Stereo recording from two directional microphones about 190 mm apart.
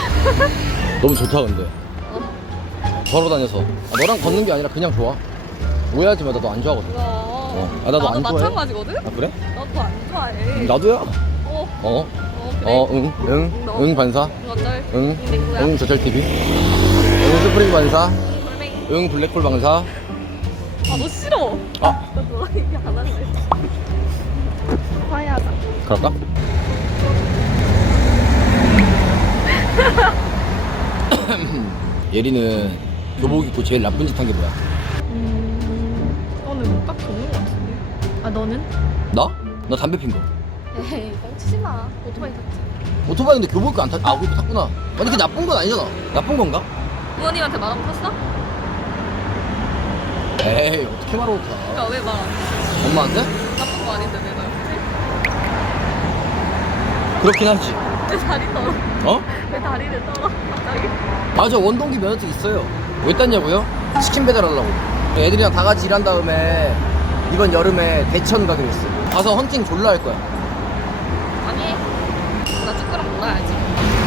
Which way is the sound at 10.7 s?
30° right (ahead or behind).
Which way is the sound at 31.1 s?
25° right (ahead or behind).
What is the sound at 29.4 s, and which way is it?
Hubbub, 10° right (ahead or behind).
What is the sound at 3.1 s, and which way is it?
Speech, 30° right (ahead or behind).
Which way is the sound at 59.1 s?
30° right (ahead or behind).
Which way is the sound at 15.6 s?
20° right (ahead or behind).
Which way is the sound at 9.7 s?
15° right (ahead or behind).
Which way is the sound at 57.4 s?
35° right (ahead or behind).